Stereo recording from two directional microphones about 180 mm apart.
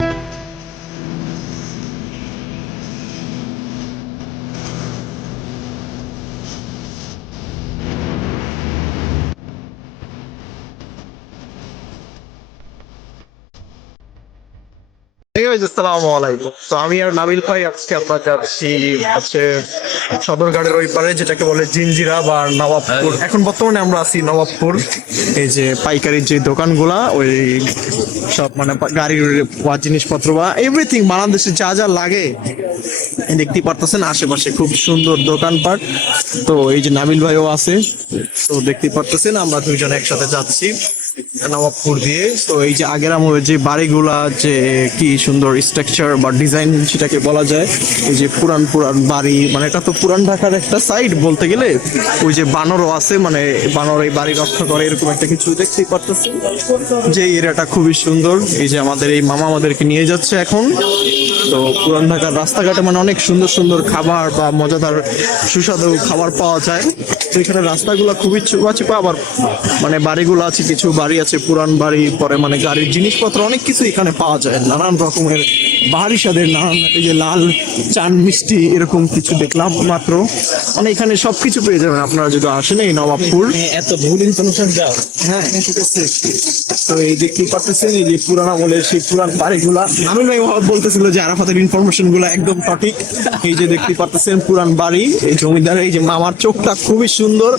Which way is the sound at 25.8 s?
5° left (ahead or behind).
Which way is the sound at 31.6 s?
15° left (ahead or behind).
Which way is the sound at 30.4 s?
5° right (ahead or behind).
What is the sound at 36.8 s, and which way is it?
A man's voice, 35° right (ahead or behind).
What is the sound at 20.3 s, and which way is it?
A man's voice, 15° right (ahead or behind).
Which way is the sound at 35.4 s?
20° right (ahead or behind).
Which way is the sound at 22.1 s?
25° right (ahead or behind).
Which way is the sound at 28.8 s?
5° right (ahead or behind).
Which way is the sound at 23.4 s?
10° right (ahead or behind).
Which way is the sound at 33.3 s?
Centre (ahead or behind).